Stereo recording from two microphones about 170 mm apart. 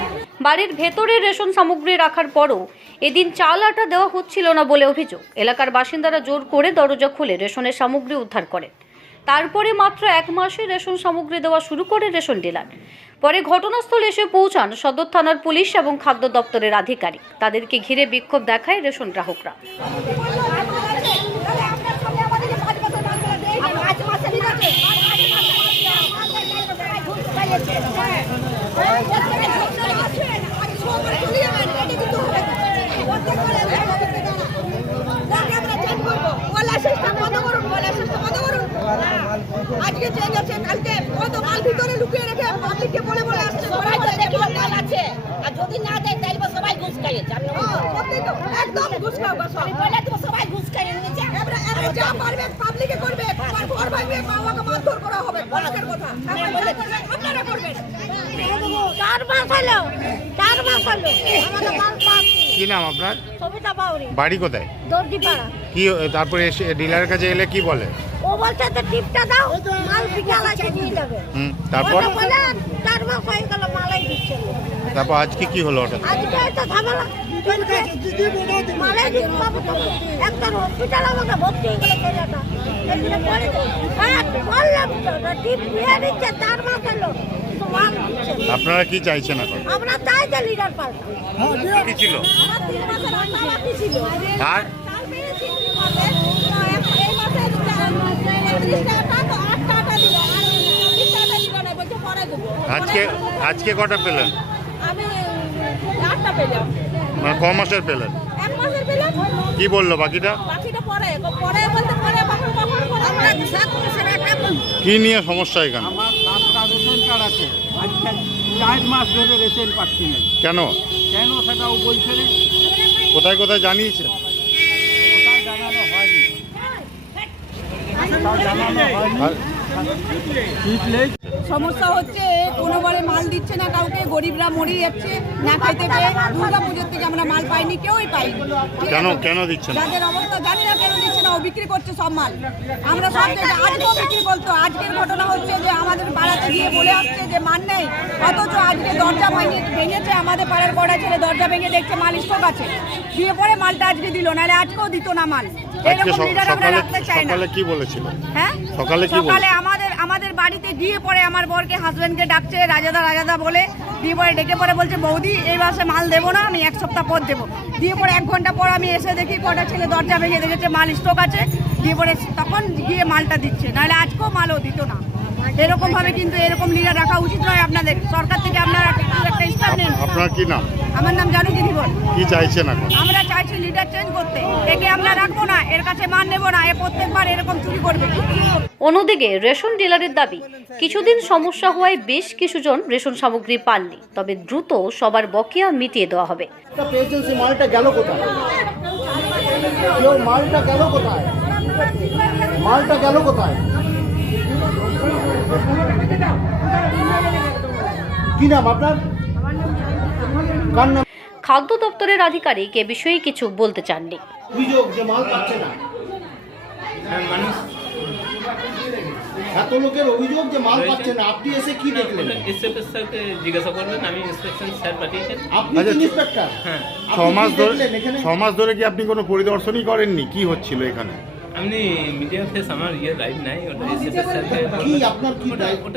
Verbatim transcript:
বাড়ির ভেতরে রেশন সামগ্রী রাখার পরও এদিন চাল আটা দেওয়া হচ্ছিল না বলে অভিযোগ। এলাকার বাসিন্দারা জোর করে দরজা খুলে রেশনের সামগ্রী উদ্ধার করেন। তারপরে মাত্র এক মাসে রেশন সামগ্রী দেওয়া শুরু করে রেশন ডিলার। পরে ঘটনাস্থলে এসে পৌঁছান সদর থানার পুলিশ এবং খাদ্য দপ্তরের আধিকারিক। তাদেরকে ঘিরে বিক্ষোভ দেখায় রেশন গ্রাহকরা। আজকে চেঞ্জ আছে, কালকে কত মাল ভিতরে লুকিয়ে রেখে পাবলিককে বলে বলে আসছে সবাই তো দেখিলো মাল আছে, আর যদি না দেয় তাইলে সবাই ঘুষ খাইছে। আপনি একদম ঘুষ খাওয়া সব বলে তো সবাই ঘুষ খাইয়ে নিছে। এবারে এবারে যা পারবে পাবলিকে করবে, আর ঘর ভাঙবে, মাওয়াকে মারধর করা হবে। বলার কথা আপনারা করবেন। চার মাস হলো, চার মাস হলো আমাদের মাল পাচ্ছি। কি নাম আপনার? সবিতা বাউরি। বাড়ি কোথায়? দর্জিপাড়া। কি তারপরে এসে ডিলারের কাছে এলে কি বলে? ও বলছে তো টিপটা দাও, মাল বিকাল আছে দিয়ে যাবে। হুম, তারপর বলে চার মাস হয়ে গেল মালাই দিচ্ছে। তারপর আজকে কি হলো? ওটা আজকে তো ঝামেলা চলছে, মালাই দিতে পাবো তো। একটা হসপিটাল আমাকে ভর্তি হয়ে গেল ছেলেটা, এখানে পড়ে হ্যাঁ বললাম তো টিপ দিয়ে দিচ্ছে। চার মাস হলো মাল দিচ্ছে। আপনারা কি চাইছেন এখন? আমরা চাই যে লিডার পাল্টা। হ্যাঁ কি ছিল? আমার তিন মাসের আটা বাকি ছিল। আর চাল পেয়েছি তিন মাসে, এই মাসে আজকে আজকে কটা পেলেন? আমি আটটা পেলাম। মানে ক মাসের পেলেন? এক মাসের পেলাম। কি বললো বাকিটা? বাকিটা পরে পরে বলতে পরে কখন কখন পরে আমরা সাত মাসের আটা। কি নিয়ে সমস্যা এখানে? আমার সাতটা রেশন কার্ড আছে, আজকে চার মাস ধরে রেশন পাচ্ছি না। কেন কেন সেটাও বলছে না। কোথায় কোথায় জানিয়েছে? কোথায় জানানো হয়নি, সমস্যা হচ্ছে কোনোবারে মাল দিচ্ছে না কাউকে, গরিবরা মরে যাচ্ছে না খাইতে পেয়ে। দুর্গা পুজোর থেকে আমরা মাল পাইনি, কেউই পাইনি। কেন কেন দিচ্ছে না? যাদের অবস্থা জানি না কেন দিচ্ছে না। ও বিক্রি করছে সব মাল, আমরা সব জায়গায় আজকেও বিক্রি করতো। আজকের ঘটনা হচ্ছে যে আমাদের পাড়াতে গিয়ে বলে আসছে যে মান নেই, অথচ আজকে দরজা ভেঙে ভেঙেছে আমাদের পাড়ার বড়া ছেলে, দরজা ভেঙে দেখছে মাল স্টক আছে, দিয়ে পরে মালটা আজকে দিল, নাহলে আজকেও দিত না মাল। এরকম লিডার আমরা রাখতে চাই না। সকালে কি বলেছিল? হ্যাঁ সকালে কি সকালে আমাদের আমাদের বাড়িতে গিয়ে পরে আমার বরকে হাজবেন্ডকে ডাকছে রাজাদা রাজাদা বলে, দিয়ে পরে ডেকে পরে বলছে বৌদি এই মাসে মাল দেবো না, আমি এক সপ্তাহ পর দেবো। দিয়ে পরে এক ঘন্টা পর আমি এসে দেখি কটা ছেলে দরজা ভেঙে দেখেছে মাল স্টক আছে, দিয়ে পরে তখন গিয়ে মালটা দিচ্ছে, নাহলে আজকেও মালও দিত না। এরকম ভাবে কিন্তু এরকম লিডার রাখা উচিত নয়। আপনাদের সরকার থেকে আপনারা একটা স্টেপ নেন। আপনার কি নাম? আমার নাম জানুকি ধীবর। কি চাইছেন এখন? আমরা চাইছি লিডার চেঞ্জ করতে। একে আমরা রাখবো না, এর কাছে মান নেবো না, এ প্রত্যেকবার এরকম চুরি করবে। অন্যদিকে রেশন ডিলারের দাবি কিছুদিন সমস্যা হওয়ায় বেশ কিছুজন রেশন সামগ্রী পাননি, তবে দ্রুত সবার বকেয়া মিটিয়ে দেওয়া হবে। মালটা গেল কোথায়? মালটা গেল কোথায়? মালটা গেল কোথায়? কি নাম আপনার? খাদ্য দপ্তরের আধিকারিক এ বিষয়ে কিছু বলতে চাননি। অভিযোগ যে মাল পাচ্ছে না, এত লোকের অভিযোগ যে মাল পাচ্ছে না, আপনি এসে কি দেখলেন? ইন্সপেক্টর স্যারকে জিজ্ঞাসা করবেন, আমি ইন্সপেকশন স্যার পাঠিয়েছেন। আপনি ইন্সপেক্টর? হ্যাঁ। ছ মাস ধরে ছ মাস ধরে কি আপনি কোনো পরিদর্শনই করেননি? কি হচ্ছিল এখানে? আমি মিডিয়া ফেস আমার ইয়ে রাইট নাই, ওটা ইন্সপেক্টর স্যারকে। কি আপনার কি রাইট?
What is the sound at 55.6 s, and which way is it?
Speech, 40° left (ahead or behind).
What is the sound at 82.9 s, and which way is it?
Speech, 10° left (ahead or behind).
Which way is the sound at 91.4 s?
85° left.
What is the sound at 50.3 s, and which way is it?
Speech, 40° left (ahead or behind).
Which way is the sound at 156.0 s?
Centre (ahead or behind).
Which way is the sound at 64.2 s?
5° left (ahead or behind).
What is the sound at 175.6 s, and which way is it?
Speech, 15° left (ahead or behind).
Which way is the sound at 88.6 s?
Centre (ahead or behind).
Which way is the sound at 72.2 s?
20° left (ahead or behind).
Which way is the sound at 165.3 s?
15° left (ahead or behind).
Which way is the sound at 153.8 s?
10° left (ahead or behind).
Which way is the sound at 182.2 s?
Centre (ahead or behind).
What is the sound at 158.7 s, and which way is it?
Speech, 5° right (ahead or behind).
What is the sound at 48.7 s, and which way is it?
Speech, 25° left (ahead or behind).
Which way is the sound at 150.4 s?
30° left (ahead or behind).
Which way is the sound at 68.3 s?
15° left (ahead or behind).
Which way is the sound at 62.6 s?
Centre (ahead or behind).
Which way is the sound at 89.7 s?
15° left (ahead or behind).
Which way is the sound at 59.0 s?
10° left (ahead or behind).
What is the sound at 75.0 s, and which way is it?
Speech, centre (ahead or behind).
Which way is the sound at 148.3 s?
20° left (ahead or behind).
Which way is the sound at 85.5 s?
15° left (ahead or behind).